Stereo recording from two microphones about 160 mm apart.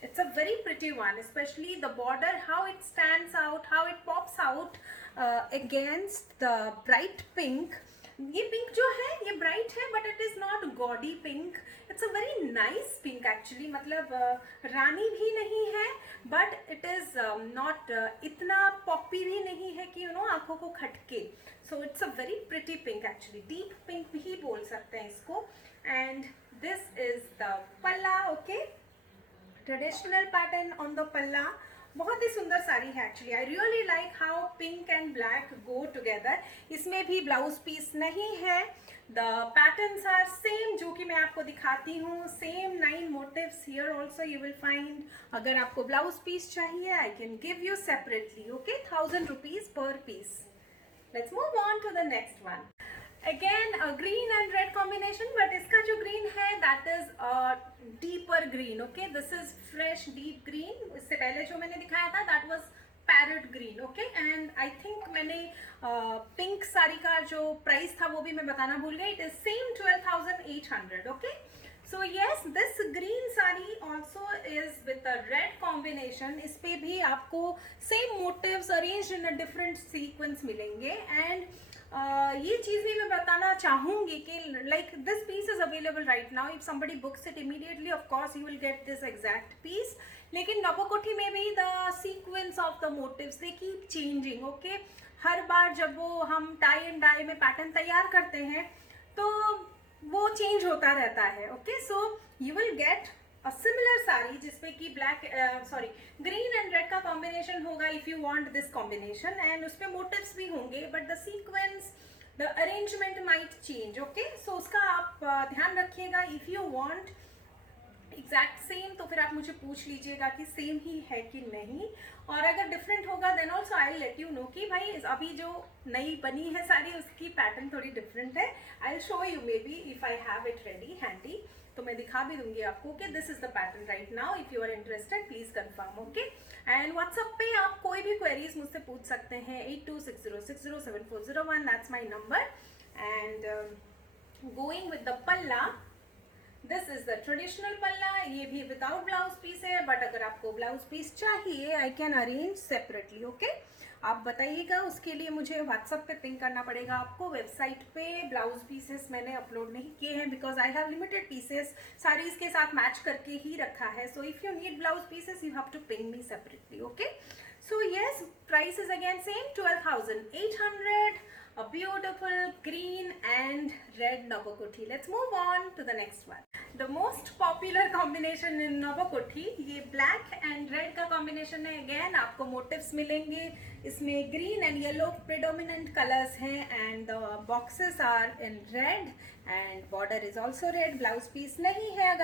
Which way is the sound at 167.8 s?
10° left (ahead or behind).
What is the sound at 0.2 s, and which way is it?
A woman's voice, 15° left (ahead or behind).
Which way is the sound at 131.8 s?
10° left (ahead or behind).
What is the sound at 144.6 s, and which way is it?
A woman's voice, 10° left (ahead or behind).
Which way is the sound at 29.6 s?
20° left (ahead or behind).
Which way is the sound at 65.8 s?
15° left (ahead or behind).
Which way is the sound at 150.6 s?
15° left (ahead or behind).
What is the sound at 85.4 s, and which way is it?
A woman's voice, 15° left (ahead or behind).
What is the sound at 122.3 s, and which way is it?
A woman's voice, 10° left (ahead or behind).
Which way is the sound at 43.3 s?
10° left (ahead or behind).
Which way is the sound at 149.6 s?
10° left (ahead or behind).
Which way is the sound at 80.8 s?
15° left (ahead or behind).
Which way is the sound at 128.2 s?
15° left (ahead or behind).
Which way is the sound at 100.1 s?
15° left (ahead or behind).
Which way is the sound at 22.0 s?
10° left (ahead or behind).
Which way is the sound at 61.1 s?
10° left (ahead or behind).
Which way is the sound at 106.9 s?
5° left (ahead or behind).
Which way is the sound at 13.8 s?
10° left (ahead or behind).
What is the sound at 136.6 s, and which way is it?
A woman's voice, 10° left (ahead or behind).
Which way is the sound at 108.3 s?
10° left (ahead or behind).